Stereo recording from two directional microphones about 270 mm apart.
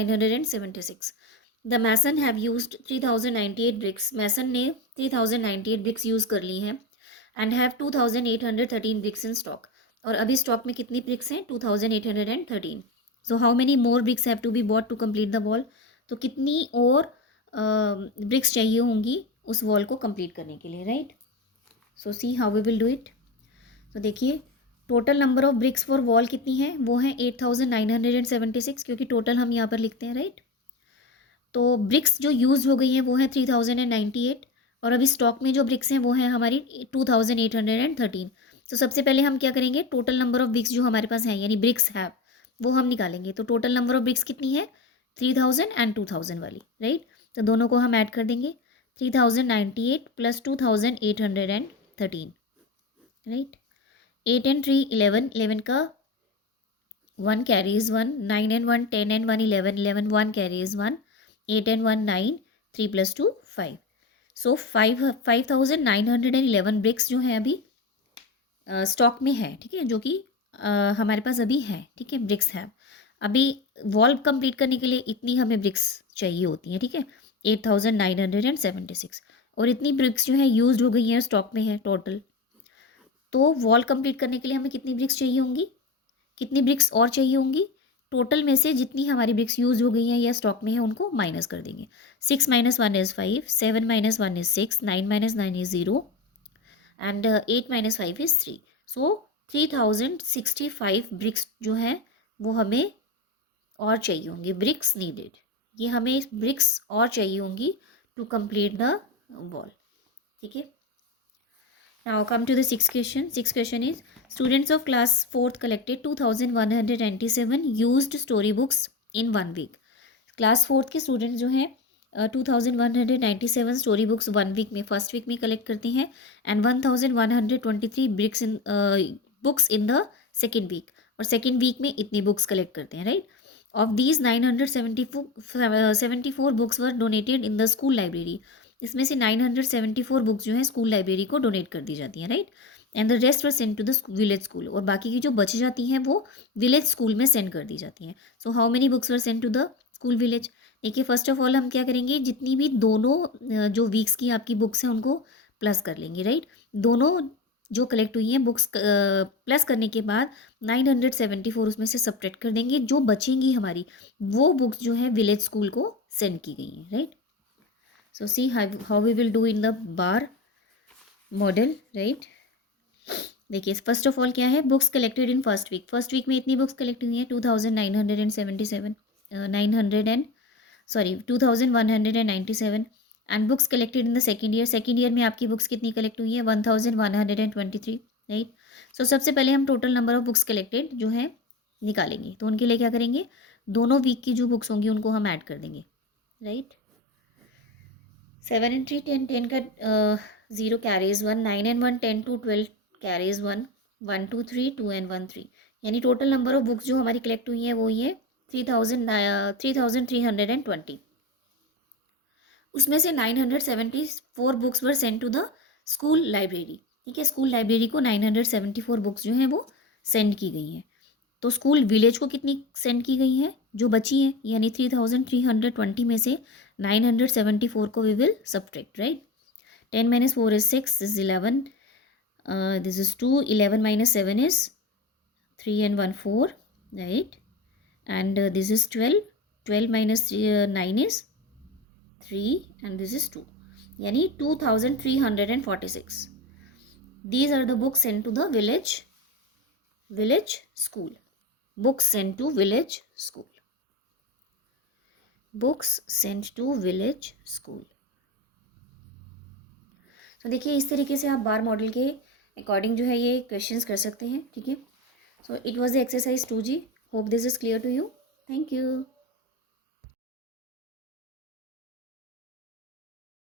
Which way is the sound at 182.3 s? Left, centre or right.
Left.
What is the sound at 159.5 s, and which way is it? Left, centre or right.
A woman's voice, left.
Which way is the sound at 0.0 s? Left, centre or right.
Left.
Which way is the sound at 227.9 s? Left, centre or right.
Left.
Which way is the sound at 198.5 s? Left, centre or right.
Left.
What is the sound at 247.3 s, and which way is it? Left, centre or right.
Speech, left.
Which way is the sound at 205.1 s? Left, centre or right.
Left.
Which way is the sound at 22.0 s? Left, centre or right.
Left.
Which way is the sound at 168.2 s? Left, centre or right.
Left.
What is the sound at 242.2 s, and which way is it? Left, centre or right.
Speech, left.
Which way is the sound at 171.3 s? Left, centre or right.
Left.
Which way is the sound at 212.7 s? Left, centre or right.
Left.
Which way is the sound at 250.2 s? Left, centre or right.
Left.